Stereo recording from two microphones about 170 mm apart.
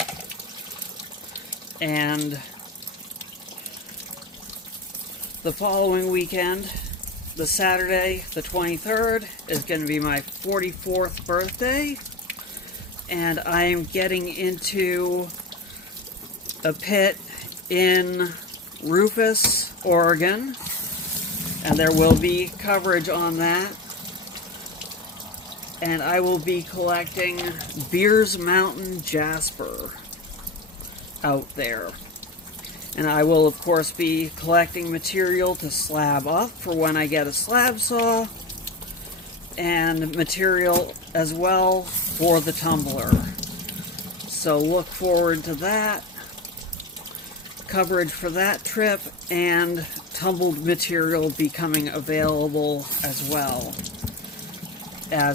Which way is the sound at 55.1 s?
55° left (ahead or behind).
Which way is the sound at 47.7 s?
60° left (ahead or behind).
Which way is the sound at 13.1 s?
60° left (ahead or behind).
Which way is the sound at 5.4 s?
65° left (ahead or behind).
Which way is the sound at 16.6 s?
60° left (ahead or behind).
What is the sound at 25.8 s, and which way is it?
Speech, 60° left (ahead or behind).